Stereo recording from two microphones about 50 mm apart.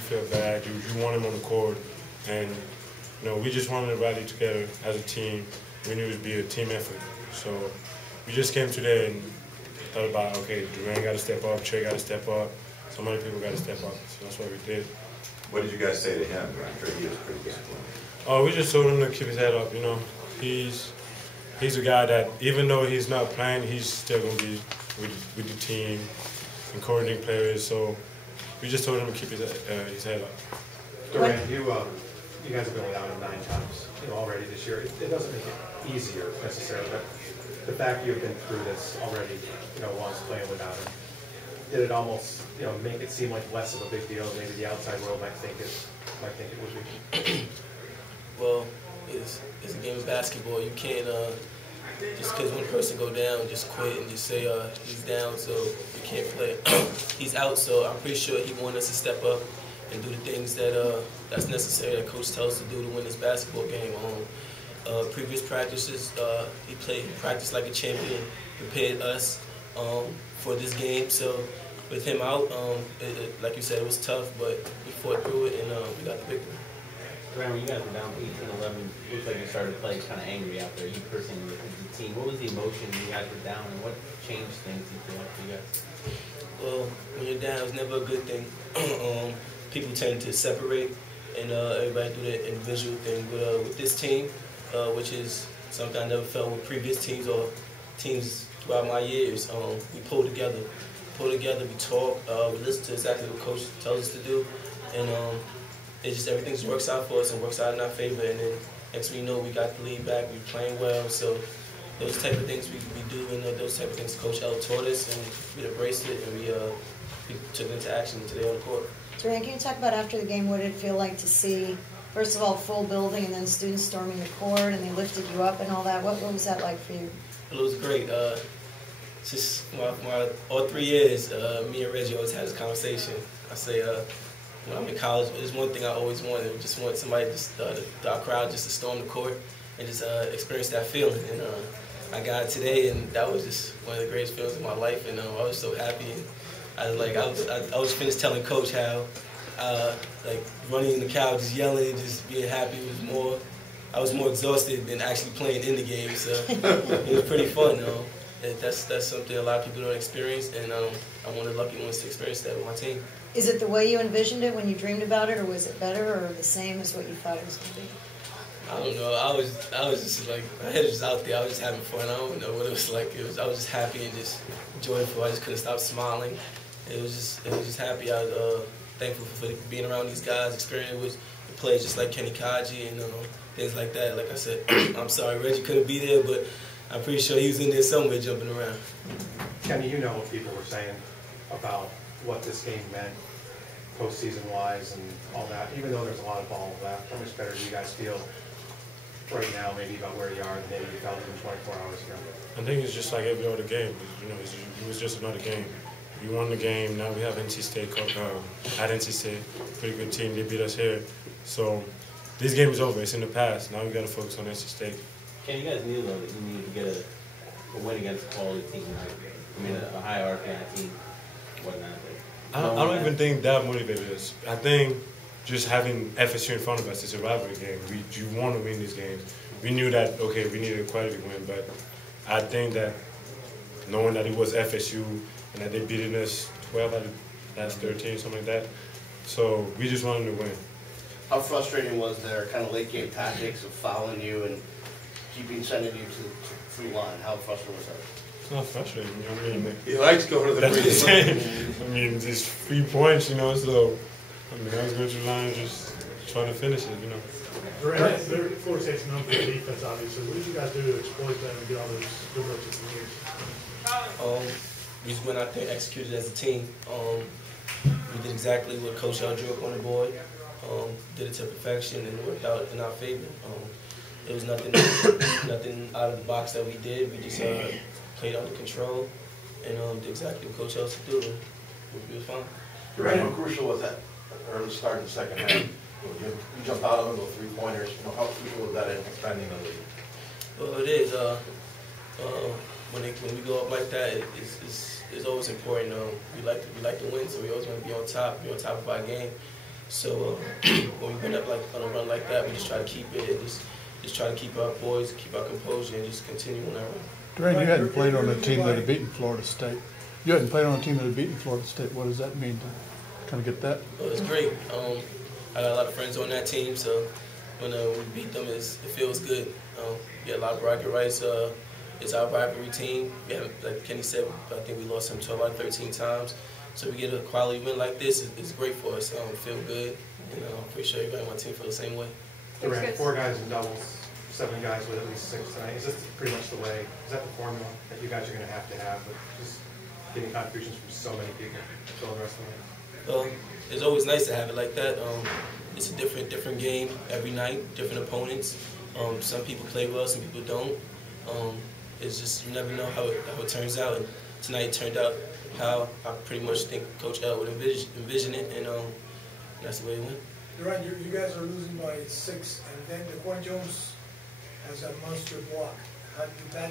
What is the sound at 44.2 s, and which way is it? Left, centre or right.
Speech, left.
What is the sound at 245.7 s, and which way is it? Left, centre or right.
Speech, centre.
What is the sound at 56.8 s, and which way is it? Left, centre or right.
Speech, left.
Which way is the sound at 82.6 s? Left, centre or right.
Centre.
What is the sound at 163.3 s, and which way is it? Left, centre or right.
Speech, left.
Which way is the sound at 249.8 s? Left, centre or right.
Right.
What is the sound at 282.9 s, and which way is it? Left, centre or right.
A man's voice, left.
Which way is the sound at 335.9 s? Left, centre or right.
Right.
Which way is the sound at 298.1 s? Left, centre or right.
Centre.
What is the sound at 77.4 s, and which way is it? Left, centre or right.
Speech, centre.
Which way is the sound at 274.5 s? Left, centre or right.
Right.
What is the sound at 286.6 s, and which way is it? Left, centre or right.
A man's voice, centre.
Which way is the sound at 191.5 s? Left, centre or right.
Right.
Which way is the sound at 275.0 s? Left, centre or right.
Right.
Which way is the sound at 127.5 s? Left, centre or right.
Centre.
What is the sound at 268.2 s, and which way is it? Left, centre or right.
Speech, centre.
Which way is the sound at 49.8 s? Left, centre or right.
Centre.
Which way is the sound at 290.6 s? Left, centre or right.
Centre.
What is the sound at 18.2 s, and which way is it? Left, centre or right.
Speech, centre.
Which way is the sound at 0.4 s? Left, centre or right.
Centre.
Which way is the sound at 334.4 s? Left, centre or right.
Centre.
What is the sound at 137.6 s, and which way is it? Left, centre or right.
A man's voice, centre.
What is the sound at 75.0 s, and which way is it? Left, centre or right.
Speech, centre.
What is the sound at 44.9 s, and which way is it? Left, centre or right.
A man's voice, centre.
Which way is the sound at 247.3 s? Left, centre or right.
Left.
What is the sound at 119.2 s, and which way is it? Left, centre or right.
Speech, left.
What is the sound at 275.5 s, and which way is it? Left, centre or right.
A man's voice, centre.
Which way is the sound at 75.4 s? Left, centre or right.
Centre.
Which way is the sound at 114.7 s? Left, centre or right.
Left.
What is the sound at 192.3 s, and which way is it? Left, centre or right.
Speech, left.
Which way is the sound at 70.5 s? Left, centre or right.
Centre.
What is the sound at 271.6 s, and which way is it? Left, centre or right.
Speech, centre.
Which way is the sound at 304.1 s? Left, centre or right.
Centre.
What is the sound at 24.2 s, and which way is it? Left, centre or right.
Speech, left.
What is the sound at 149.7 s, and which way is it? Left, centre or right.
Speech, centre.